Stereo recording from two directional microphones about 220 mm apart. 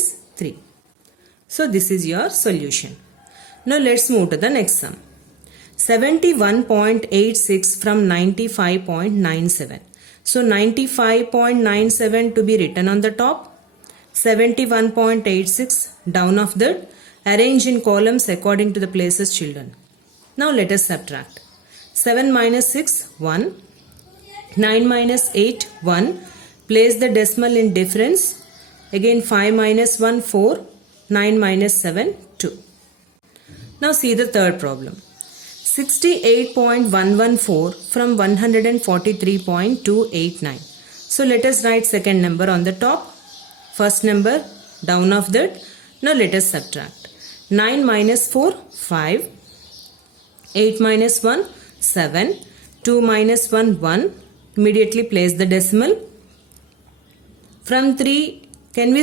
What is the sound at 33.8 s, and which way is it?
Speech, 45° right (ahead or behind).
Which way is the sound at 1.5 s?
45° right (ahead or behind).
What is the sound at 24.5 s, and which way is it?
Speech, 45° right (ahead or behind).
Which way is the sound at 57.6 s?
45° right (ahead or behind).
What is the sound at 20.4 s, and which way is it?
Speech, 45° right (ahead or behind).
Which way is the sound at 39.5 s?
50° right (ahead or behind).